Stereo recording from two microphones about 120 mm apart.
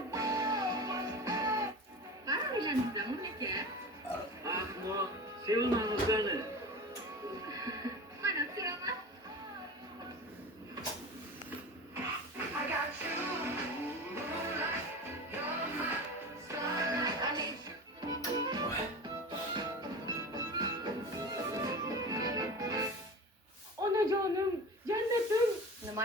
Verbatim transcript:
Ah, 뭐 세훈아 오자네. Mana sırama? O ne canım? Cennetim.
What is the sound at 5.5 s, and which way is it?
Speech, 30° right (ahead or behind).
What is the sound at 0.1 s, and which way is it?
Music, 30° right (ahead or behind).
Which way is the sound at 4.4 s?
25° right (ahead or behind).